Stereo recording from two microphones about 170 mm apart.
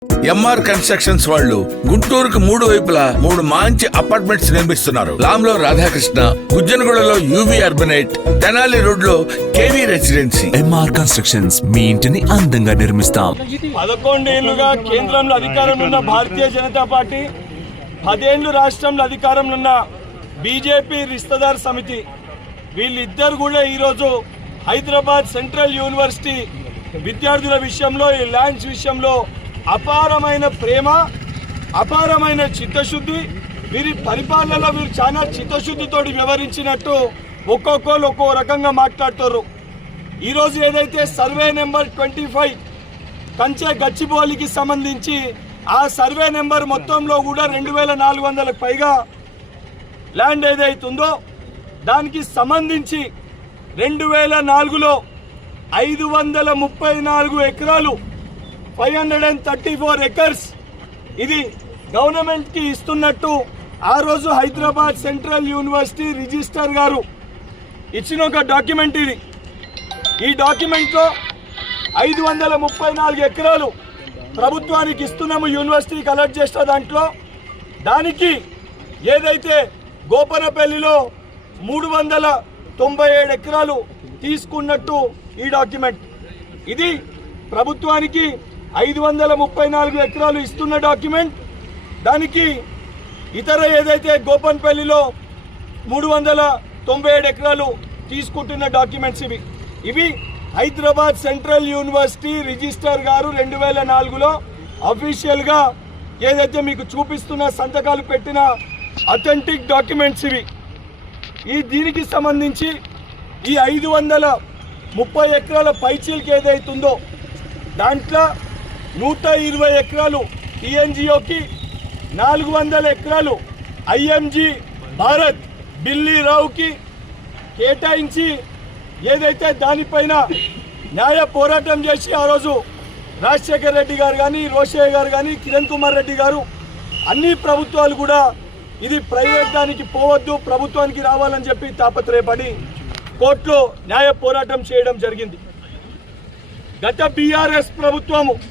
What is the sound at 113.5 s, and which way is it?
Speech, 30° left (ahead or behind).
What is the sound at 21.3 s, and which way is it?
A man's voice, 30° left (ahead or behind).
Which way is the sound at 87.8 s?
35° left (ahead or behind).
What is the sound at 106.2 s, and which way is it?
A man's voice, 35° left (ahead or behind).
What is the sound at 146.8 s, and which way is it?
A man's voice, 5° left (ahead or behind).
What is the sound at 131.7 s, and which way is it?
A man's voice, 35° left (ahead or behind).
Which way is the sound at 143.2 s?
5° left (ahead or behind).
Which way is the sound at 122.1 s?
25° left (ahead or behind).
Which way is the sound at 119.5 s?
30° left (ahead or behind).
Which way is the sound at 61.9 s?
15° left (ahead or behind).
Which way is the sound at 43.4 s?
30° left (ahead or behind).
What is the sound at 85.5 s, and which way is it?
A man's voice, 25° left (ahead or behind).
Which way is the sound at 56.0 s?
30° left (ahead or behind).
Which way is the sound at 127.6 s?
35° left (ahead or behind).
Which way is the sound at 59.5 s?
30° left (ahead or behind).